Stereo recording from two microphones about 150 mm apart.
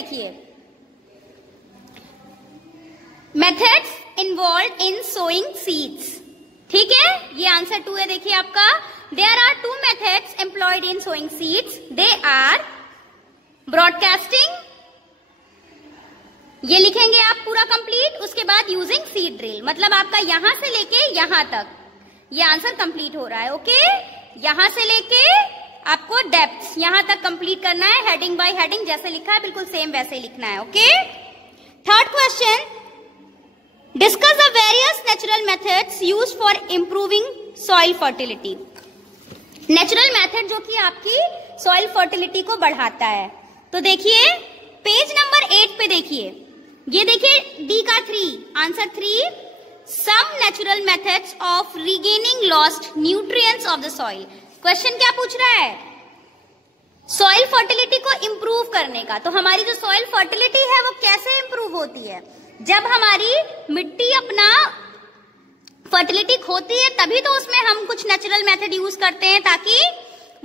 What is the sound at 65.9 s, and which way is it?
A woman's voice, 5° right (ahead or behind).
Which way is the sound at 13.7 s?
10° right (ahead or behind).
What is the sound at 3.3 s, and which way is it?
A woman's voice, 10° right (ahead or behind).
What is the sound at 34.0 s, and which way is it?
A woman's voice, centre (ahead or behind).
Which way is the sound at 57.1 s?
5° right (ahead or behind).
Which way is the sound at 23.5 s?
15° right (ahead or behind).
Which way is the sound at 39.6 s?
Centre (ahead or behind).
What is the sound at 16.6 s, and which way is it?
A woman's voice, 5° right (ahead or behind).